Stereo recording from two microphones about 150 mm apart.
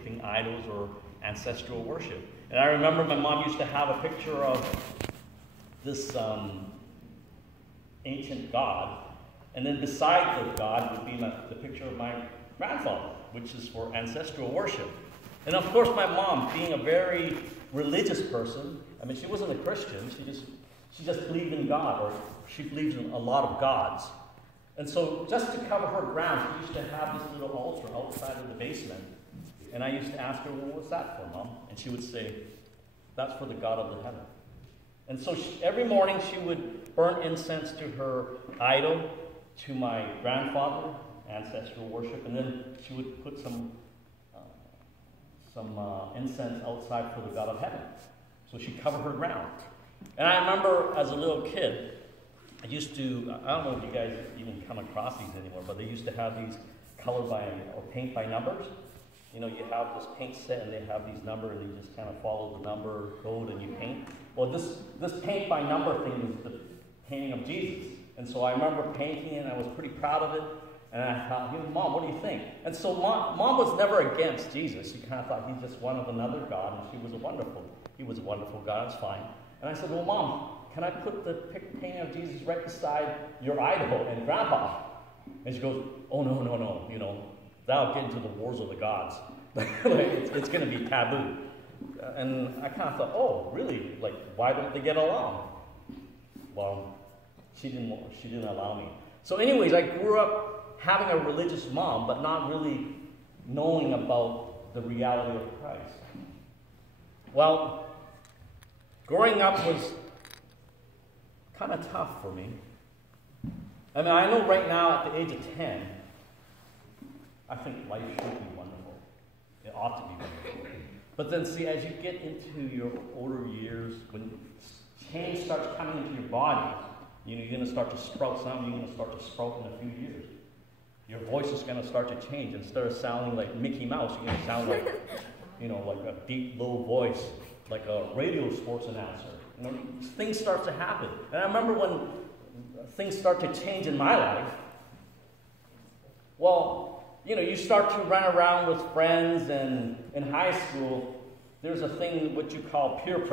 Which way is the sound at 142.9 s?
20° left (ahead or behind).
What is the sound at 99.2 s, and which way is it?
A man's voice, 20° left (ahead or behind).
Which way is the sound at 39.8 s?
15° left (ahead or behind).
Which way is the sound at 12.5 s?
20° left (ahead or behind).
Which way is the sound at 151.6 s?
20° left (ahead or behind).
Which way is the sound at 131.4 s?
15° left (ahead or behind).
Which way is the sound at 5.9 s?
20° left (ahead or behind).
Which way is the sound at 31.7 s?
15° left (ahead or behind).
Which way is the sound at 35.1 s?
20° left (ahead or behind).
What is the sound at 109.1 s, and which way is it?
A man's voice, 20° left (ahead or behind).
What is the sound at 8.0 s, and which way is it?
A man's voice, 15° left (ahead or behind).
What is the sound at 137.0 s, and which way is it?
A man's voice, 20° left (ahead or behind).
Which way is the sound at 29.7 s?
10° left (ahead or behind).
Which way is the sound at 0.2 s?
20° left (ahead or behind).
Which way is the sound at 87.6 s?
20° left (ahead or behind).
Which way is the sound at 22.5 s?
15° left (ahead or behind).